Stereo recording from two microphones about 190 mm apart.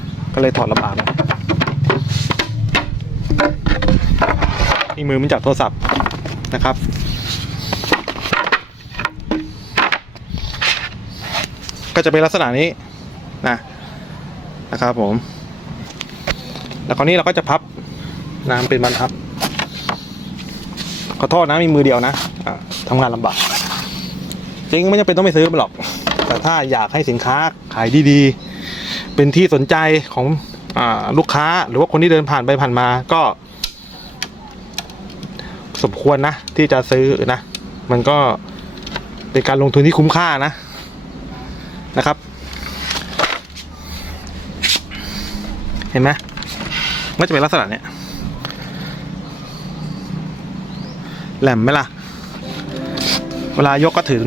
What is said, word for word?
ก็เลยถอดลำบากอีกมือมันจับโทรศัพท์นะครับก็จะเป็นลักษณะนี้นะนะครับผมแล้วคราวนี้เราก็จะพับน้ำเป็นบรรทัดขอโทษนะมีมือเดียวนะะทำงานลำบากจริงไม่จำเป็นต้องไปซื้อมันหรอกแต่ถ้าอยากให้สินค้าขายดีๆเป็นที่สนใจของอ่าลูกค้าหรือว่าคนที่เดินผ่านไปผ่านมาก็สมควรนะที่จะซื้อนะมันก็เป็นการลงทุนที่คุ้มค่านะนะครับเห็นไหมก็จะเป็นลักษณะเนี้ยแหลมไหมล่ะเวลายกก็ถือ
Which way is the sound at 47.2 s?
5° right (ahead or behind).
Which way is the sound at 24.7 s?
15° left (ahead or behind).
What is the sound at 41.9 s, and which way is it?
Speech, centre (ahead or behind).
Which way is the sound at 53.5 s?
5° right (ahead or behind).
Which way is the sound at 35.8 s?
5° left (ahead or behind).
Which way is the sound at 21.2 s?
10° left (ahead or behind).